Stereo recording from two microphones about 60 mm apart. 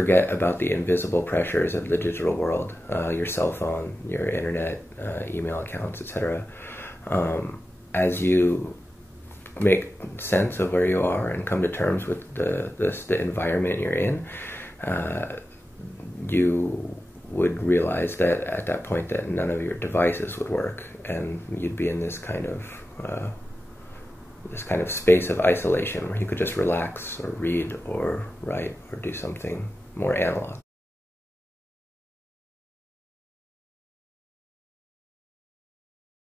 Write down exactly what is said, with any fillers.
Forget about the invisible pressures of the digital world, uh, your cell phone, your internet, uh, email accounts, et cetera. Um, as you make sense of where you are and come to terms with the the, the environment you're in, uh, you would realize that at that point that none of your devices would work, and you'd be in this kind of uh, this kind of space of isolation where you could just relax or read or write or do something more analog.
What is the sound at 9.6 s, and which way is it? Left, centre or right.
Speech, left.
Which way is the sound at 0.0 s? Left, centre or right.
Left.